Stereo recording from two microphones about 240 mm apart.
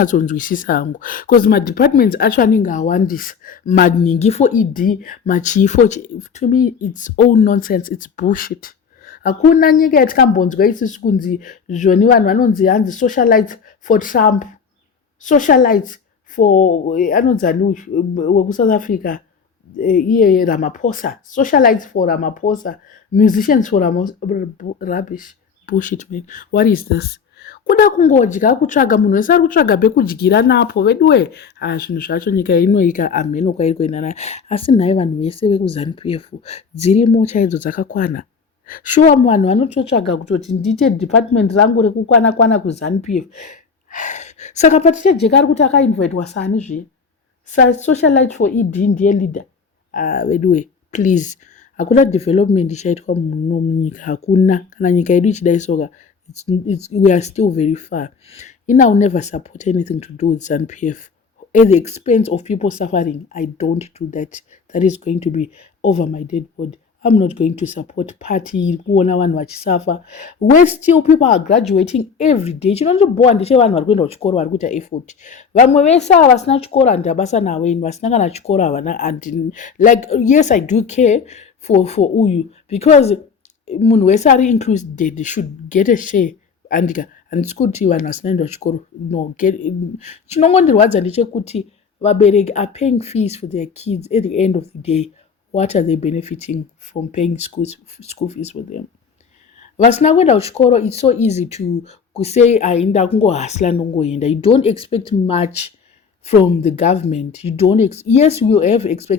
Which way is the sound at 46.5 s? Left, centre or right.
Left.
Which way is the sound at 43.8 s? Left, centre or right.
Left.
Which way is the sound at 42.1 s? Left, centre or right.
Left.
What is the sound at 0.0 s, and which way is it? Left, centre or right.
A woman's voice, left.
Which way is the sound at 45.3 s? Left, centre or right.
Left.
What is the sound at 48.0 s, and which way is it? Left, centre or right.
A woman's voice, left.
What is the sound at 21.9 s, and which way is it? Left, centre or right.
A woman's voice, left.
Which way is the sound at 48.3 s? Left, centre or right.
Left.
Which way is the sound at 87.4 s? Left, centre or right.
Left.